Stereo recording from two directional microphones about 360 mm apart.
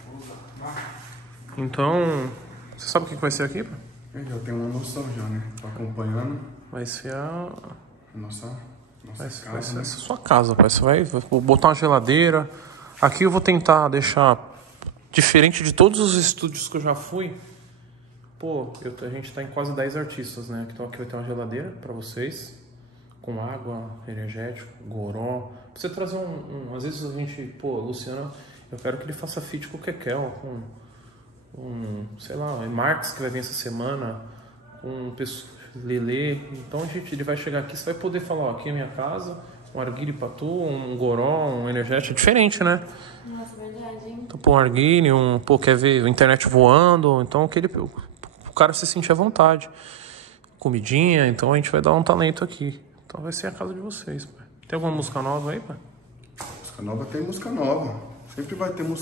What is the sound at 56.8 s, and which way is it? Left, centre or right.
Speech, centre.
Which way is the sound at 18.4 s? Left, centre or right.
Centre.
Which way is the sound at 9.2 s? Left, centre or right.
Centre.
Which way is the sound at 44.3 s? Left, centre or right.
Centre.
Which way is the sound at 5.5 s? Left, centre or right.
Centre.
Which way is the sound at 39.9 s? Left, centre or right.
Centre.